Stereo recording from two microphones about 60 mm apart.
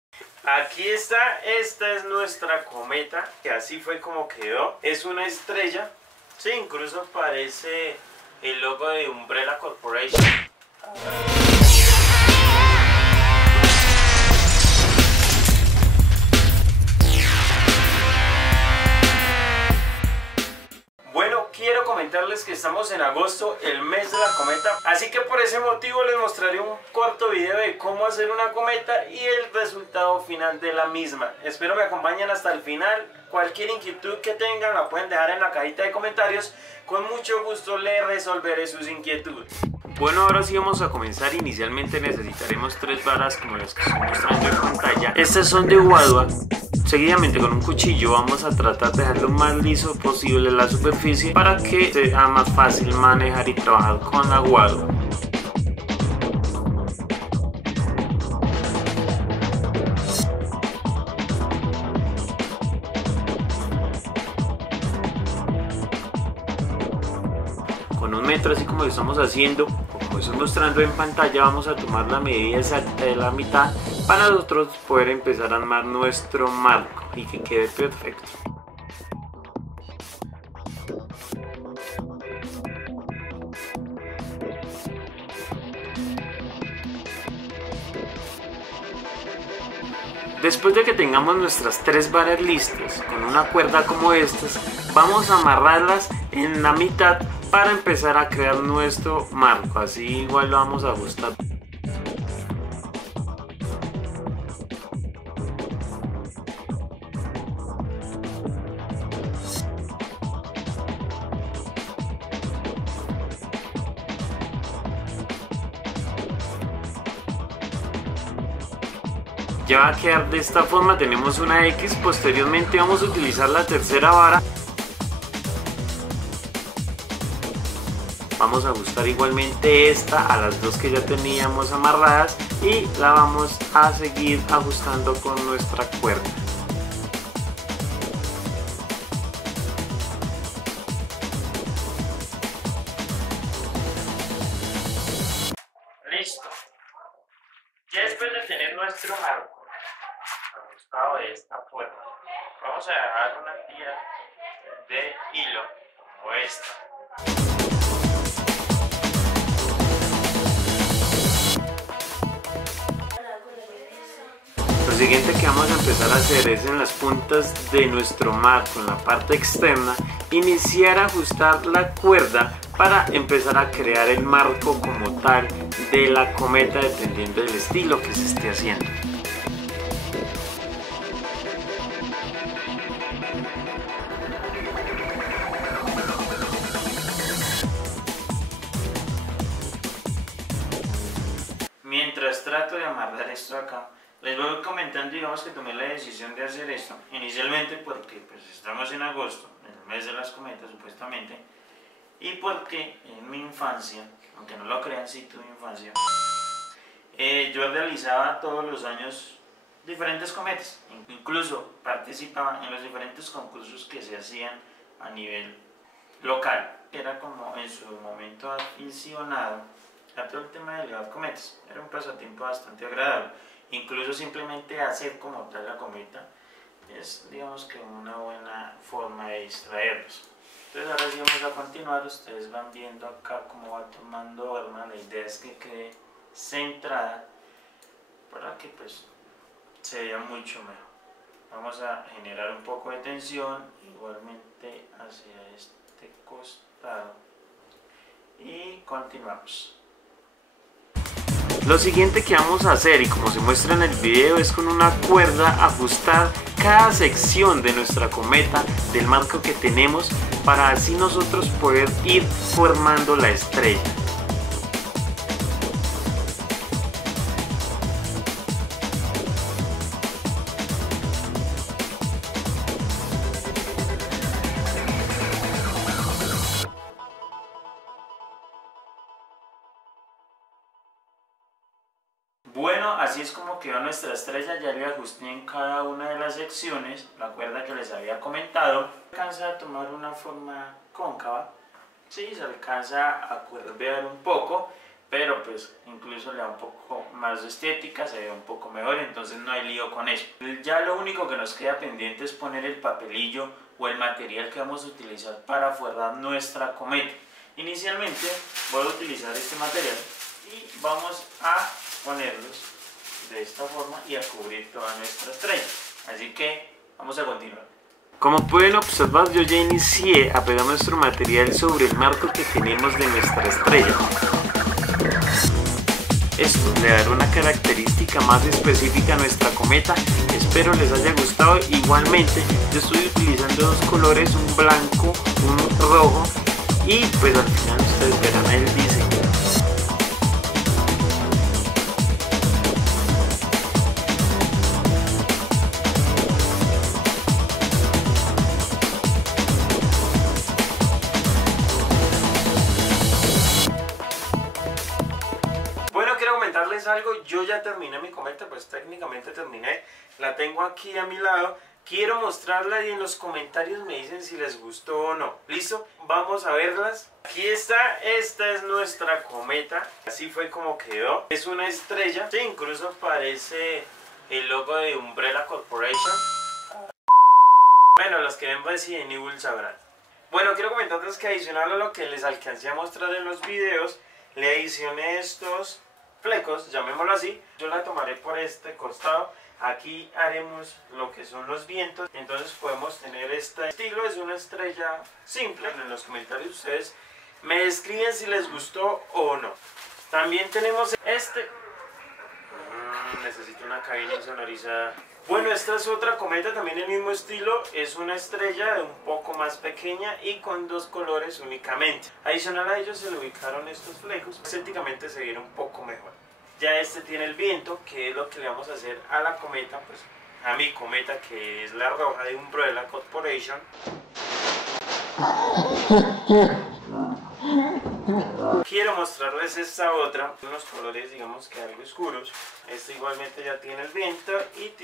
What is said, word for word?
Aquí está, esta es nuestra cometa, que así fue como quedó. Es una estrella, sí, incluso parece el logo de Umbrella Corporation. Quiero comentarles que estamos en agosto, el mes de la cometa, así que por ese motivo les mostraré un corto video de cómo hacer una cometa y el resultado final de la misma. Espero me acompañen hasta el final. Cualquier inquietud que tengan la pueden dejar en la cajita de comentarios, con mucho gusto les resolveré sus inquietudes. Bueno, ahora sí vamos a comenzar. Inicialmente necesitaremos tres varas como las que estoy mostrando en pantalla. Estas son de guadua. Seguidamente con un cuchillo vamos a tratar de dejar lo más liso posible la superficie para que sea más fácil manejar y trabajar con la guadua. Con un metro, así como lo estamos haciendo, como estoy mostrando en pantalla, vamos a tomar la medida exacta de la mitad para nosotros poder empezar a armar nuestro marco y que quede perfecto. Después de que tengamos nuestras tres varas listas con una cuerda como estas, vamos a amarrarlas en la mitad para empezar a crear nuestro marco. Así igual lo vamos a ajustar. Ya va a quedar de esta forma, tenemos una X. Posteriormente vamos a utilizar la tercera vara. Vamos a ajustar igualmente esta a las dos que ya teníamos amarradas y la vamos a seguir ajustando con nuestra cuerda. Listo. Ya después de tener nuestro marco ajustado de esta forma, vamos a dejar una tira de hilo como esta. Lo siguiente que vamos a empezar a hacer es en las puntas de nuestro marco, en la parte externa, iniciar a ajustar la cuerda para empezar a crear el marco como tal de la cometa, dependiendo del estilo que se esté haciendo. Mientras trato de amarrar esto acá, les voy comentando, digamos que tomé la decisión de hacer esto inicialmente porque pues estamos en agosto, en el mes de las cometas supuestamente, y porque en mi infancia, aunque no lo crean, sí tuve infancia, eh, yo realizaba todos los años diferentes cometas, incluso participaba en los diferentes concursos que se hacían a nivel local. Era como en su momento aficionado a todo el tema de elevar cometas, era un pasatiempo bastante agradable. Incluso simplemente hacer como tal la cometa es, digamos que una buena forma de distraerlos. Entonces ahora sí vamos a continuar. Ustedes van viendo acá cómo va tomando forma. La idea es que quede centrada para que pues se vea mucho mejor. Vamos a generar un poco de tensión igualmente hacia este costado y continuamos. Lo siguiente que vamos a hacer, y como se muestra en el video, es con una cuerda ajustar cada sección de nuestra cometa, del marco que tenemos, para así nosotros poder ir formando la estrella. Bueno, así es como quedó nuestra estrella. Ya le ajusté en cada una de las secciones la cuerda que les había comentado. Alcanza a tomar una forma cóncava, sí, se alcanza a curvear un poco, pero pues incluso le da un poco más de estética, se ve un poco mejor, entonces no hay lío con eso. Ya lo único que nos queda pendiente es poner el papelillo o el material que vamos a utilizar para forrar nuestra cometa. Inicialmente voy a utilizar este material y vamos a ponerlos de esta forma y a cubrir toda nuestra estrella. Así que vamos a continuar. Como pueden observar, yo ya inicié a pegar nuestro material sobre el marco que tenemos de nuestra estrella. Esto le dará una característica más específica a nuestra cometa. Espero les haya gustado. Igualmente yo estoy utilizando dos colores, un blanco, un rojo, y pues al final ustedes verán el diseño. Algo, yo ya terminé mi cometa, pues técnicamente terminé, la tengo aquí a mi lado, quiero mostrarla y en los comentarios me dicen si les gustó o no. ¿Listo? Vamos a verlas. Aquí está, esta es nuestra cometa, así fue como quedó. Es una estrella, sí, incluso parece el logo de Umbrella Corporation. Bueno, los que ven Resident Evil sabrán. Bueno, quiero comentarles que adicional a lo que les alcancé a mostrar en los videos, le adicioné estos flecos, llamémoslo así. Yo la tomaré por este costado. Aquí haremos lo que son los vientos. Entonces podemos tener este estilo. Es una estrella simple. En los comentarios ustedes me describen si les gustó o no. También tenemos este. mm, Necesito una cabina insonorizada. Bueno, esta es otra cometa, también el mismo estilo. Es una estrella un poco más pequeña y con dos colores únicamente. Adicional a ellos se le ubicaron estos flecos. Estéticamente se viene un poco mejor. Ya este tiene el viento, que es lo que le vamos a hacer a la cometa, pues a mi cometa, que es la roja de Umbrella Corporation. Quiero mostrarles esta otra, unos colores digamos que algo oscuros. Este igualmente ya tiene el viento y tiene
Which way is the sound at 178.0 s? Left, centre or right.
Right.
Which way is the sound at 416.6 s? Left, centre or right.
Centre.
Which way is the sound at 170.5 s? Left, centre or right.
Right.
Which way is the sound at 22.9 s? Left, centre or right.
Centre.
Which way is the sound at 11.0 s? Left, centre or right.
Centre.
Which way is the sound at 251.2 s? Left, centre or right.
Centre.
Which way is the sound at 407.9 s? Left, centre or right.
Centre.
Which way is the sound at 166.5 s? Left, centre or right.
Right.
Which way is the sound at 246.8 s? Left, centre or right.
Centre.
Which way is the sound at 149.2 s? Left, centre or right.
Centre.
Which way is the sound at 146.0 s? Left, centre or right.
Centre.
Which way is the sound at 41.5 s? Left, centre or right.
Centre.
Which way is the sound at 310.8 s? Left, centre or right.
Centre.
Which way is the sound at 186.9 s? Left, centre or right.
Centre.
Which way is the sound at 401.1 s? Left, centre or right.
Centre.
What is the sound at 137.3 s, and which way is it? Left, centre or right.
Music, centre.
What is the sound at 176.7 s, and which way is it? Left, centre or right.
Speech, centre.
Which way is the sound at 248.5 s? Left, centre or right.
Centre.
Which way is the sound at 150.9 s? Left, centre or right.
Centre.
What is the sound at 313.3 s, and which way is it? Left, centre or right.
A man's voice, centre.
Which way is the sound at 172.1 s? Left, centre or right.
Centre.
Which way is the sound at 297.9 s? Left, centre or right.
Centre.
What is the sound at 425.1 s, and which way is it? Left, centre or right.
Speech, left.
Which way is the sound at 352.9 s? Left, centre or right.
Centre.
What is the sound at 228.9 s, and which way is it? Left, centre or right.
Speech, centre.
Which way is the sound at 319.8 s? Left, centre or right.
Centre.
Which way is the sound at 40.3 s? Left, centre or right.
Centre.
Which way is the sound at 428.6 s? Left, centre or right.
Centre.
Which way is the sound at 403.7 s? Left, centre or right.
Centre.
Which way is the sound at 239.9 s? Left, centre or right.
Centre.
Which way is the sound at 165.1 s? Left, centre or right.
Centre.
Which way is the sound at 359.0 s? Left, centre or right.
Centre.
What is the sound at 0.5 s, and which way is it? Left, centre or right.
Speech, centre.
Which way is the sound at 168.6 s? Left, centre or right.
Centre.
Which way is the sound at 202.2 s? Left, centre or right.
Centre.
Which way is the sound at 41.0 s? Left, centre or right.
Centre.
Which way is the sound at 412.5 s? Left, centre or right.
Centre.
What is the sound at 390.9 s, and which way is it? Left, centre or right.
Speech, centre.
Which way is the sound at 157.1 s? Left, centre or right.
Centre.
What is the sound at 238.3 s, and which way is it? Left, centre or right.
Speech, centre.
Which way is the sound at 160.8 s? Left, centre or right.
Centre.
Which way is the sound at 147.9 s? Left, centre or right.
Centre.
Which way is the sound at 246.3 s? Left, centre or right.
Centre.